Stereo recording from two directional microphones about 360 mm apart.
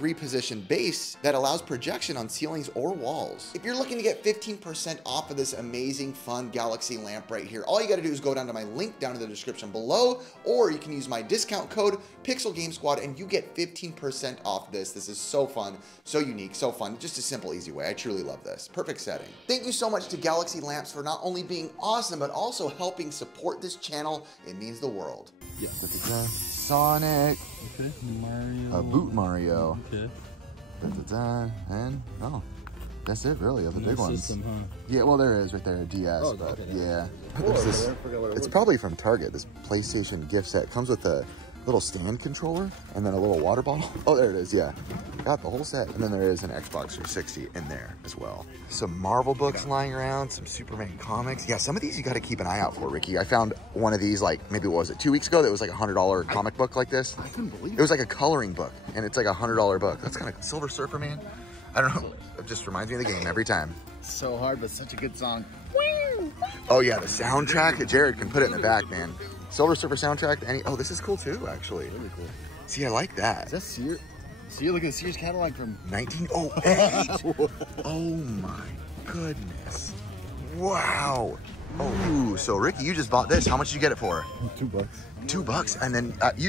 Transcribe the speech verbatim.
repositioned base that allows projection on ceilings or walls. If you're looking to get fifteen percent off of this amazing fun Galaxy lamp right here, all you got to do is go down to my link down in the description below, or you can use my discount code Pixel Game Squad and you get fifteen percent off this. This is so fun, so unique, so fun. Just a simple, easy way. I truly love this. Perfect setting. Thank you so much to Galaxy Lamps for not only being awesome, but also helping support this channel. It means the world. Yeah. Da-da-da. Sonic. Okay. Mario. A boot Mario. Okay. Da-da-da. And oh, that's it really of the big ones. System, huh? Yeah, well there is right there, a D S. Oh, but okay, yeah. What's this? It it's probably from Target. This PlayStation gift set comes with a little stand controller and then a little water bottle. Oh, there it is. Yeah, got the whole set. And then there is an Xbox three sixty in there as well. Some Marvel books lying around, some Superman comics. Yeah, some of these you got to keep an eye out for, Ricky. I found one of these like maybe what was it two weeks ago that was like a hundred dollar comic book like this. I couldn't believe it. It was like a coloring book and it's like a hundred dollar book. That's kind of Silver Surfer Man. I don't know. It just reminds me of the game every time. So hard, but such a good song. Oh yeah, the soundtrack. Jared can put it in the back, man. Silver Surfer soundtrack. Any? Oh, this is cool too, actually. Really cool. See, I like that. Is that Sears? So you're looking at Sears catalog from nineteen oh eight. Oh my goodness! Wow. Oh, so Ricky, you just bought this. How much did you get it for? Two bucks. Two bucks, and then uh, you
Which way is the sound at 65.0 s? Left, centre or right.
Left.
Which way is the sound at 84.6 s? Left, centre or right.
Centre.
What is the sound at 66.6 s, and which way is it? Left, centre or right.
Speech, centre.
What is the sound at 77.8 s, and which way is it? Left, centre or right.
Speech, centre.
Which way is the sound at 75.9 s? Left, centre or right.
Centre.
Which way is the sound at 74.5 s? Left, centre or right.
Left.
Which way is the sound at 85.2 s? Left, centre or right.
Centre.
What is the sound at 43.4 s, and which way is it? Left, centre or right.
Speech, centre.